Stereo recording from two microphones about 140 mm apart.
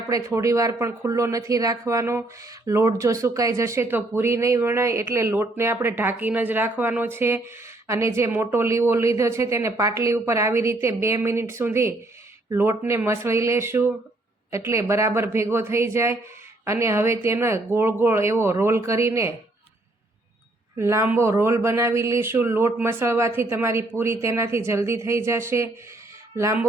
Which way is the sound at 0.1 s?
25° right (ahead or behind).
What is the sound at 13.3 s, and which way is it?
Speech, 20° right (ahead or behind).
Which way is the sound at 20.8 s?
20° right (ahead or behind).